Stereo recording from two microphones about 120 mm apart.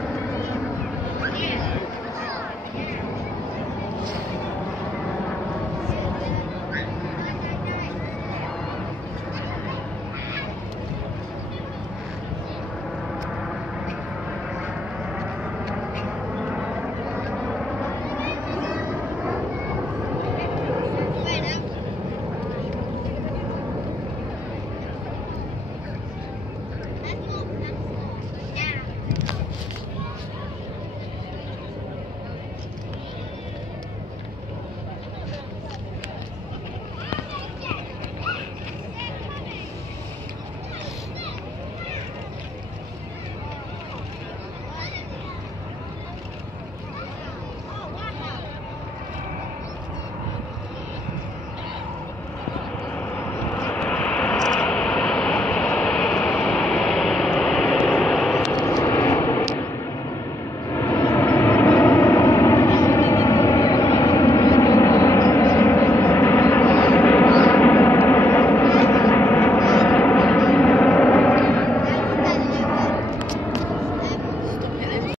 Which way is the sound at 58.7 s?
20° left (ahead or behind).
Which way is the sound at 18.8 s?
10° right (ahead or behind).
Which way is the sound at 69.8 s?
10° left (ahead or behind).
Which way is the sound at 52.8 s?
15° left (ahead or behind).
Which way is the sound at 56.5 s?
5° left (ahead or behind).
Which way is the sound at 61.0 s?
15° left (ahead or behind).